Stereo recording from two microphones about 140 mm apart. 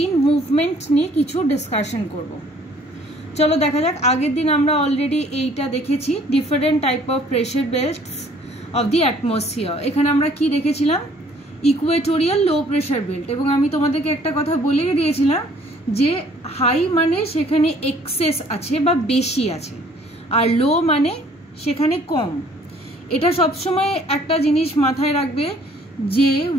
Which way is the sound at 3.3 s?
50° left (ahead or behind).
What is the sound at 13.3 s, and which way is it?
A woman's voice, 45° left (ahead or behind).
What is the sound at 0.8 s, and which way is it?
A woman's voice, 50° left (ahead or behind).